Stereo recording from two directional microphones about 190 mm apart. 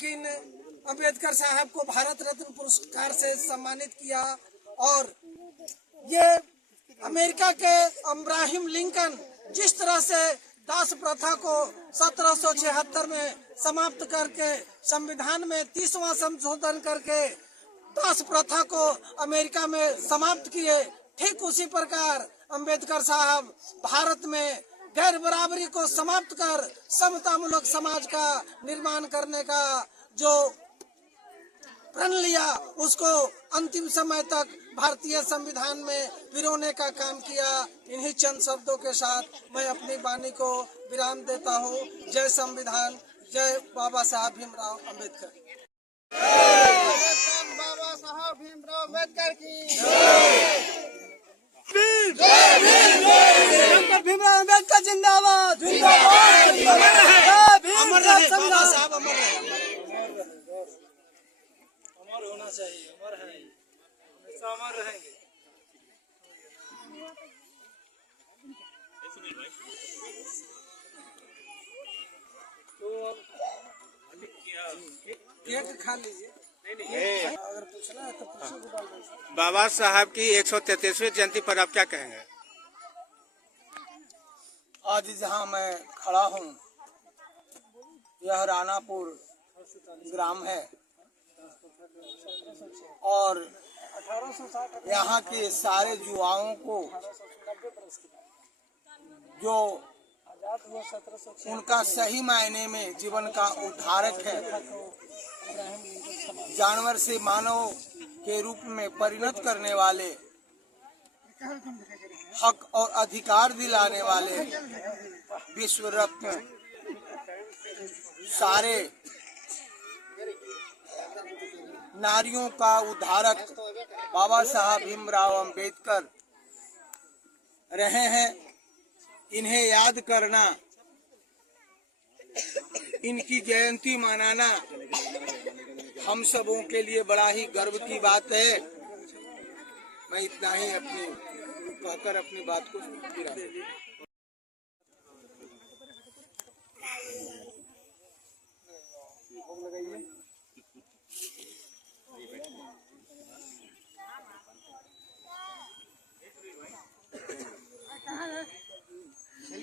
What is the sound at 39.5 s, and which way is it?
Speech, 30° right (ahead or behind).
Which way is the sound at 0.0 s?
55° right (ahead or behind).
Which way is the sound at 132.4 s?
55° right (ahead or behind).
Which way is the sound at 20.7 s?
30° right (ahead or behind).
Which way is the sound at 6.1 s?
15° right (ahead or behind).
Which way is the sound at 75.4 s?
30° left (ahead or behind).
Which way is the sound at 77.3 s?
Centre (ahead or behind).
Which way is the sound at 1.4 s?
35° right (ahead or behind).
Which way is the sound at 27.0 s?
35° right (ahead or behind).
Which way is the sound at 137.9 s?
45° left (ahead or behind).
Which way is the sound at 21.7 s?
5° right (ahead or behind).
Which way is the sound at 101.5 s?
15° right (ahead or behind).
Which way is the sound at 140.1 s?
35° left (ahead or behind).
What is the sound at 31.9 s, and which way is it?
A man's voice, 5° right (ahead or behind).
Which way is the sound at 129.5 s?
40° left (ahead or behind).